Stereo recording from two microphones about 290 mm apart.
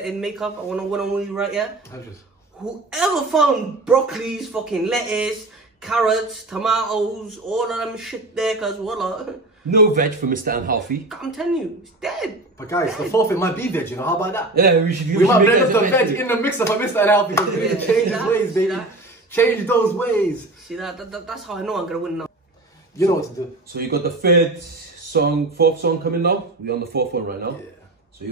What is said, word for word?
in makeup. I want to one on one right here. Actress. Whoever found broccoli's, fucking lettuce, carrots, tomatoes, all of them shit there, cause voila. No veg for Mister Unhealthy. I'm telling you, it's dead. But guys, dead. The fourth it might be veg, you know, how about that? Yeah, we should We, we might blend up the veg, veg in the mixer for Mister Unhealthy. Yeah, change his ways, baby. Change those ways. See that? That, that? That's how I know I'm gonna win now. You know what to do. So you got the third song, fourth song coming now? We're on the fourth one right now. Yeah.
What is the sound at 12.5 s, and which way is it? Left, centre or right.
Speech, centre.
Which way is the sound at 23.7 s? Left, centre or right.
Right.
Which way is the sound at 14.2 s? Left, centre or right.
Centre.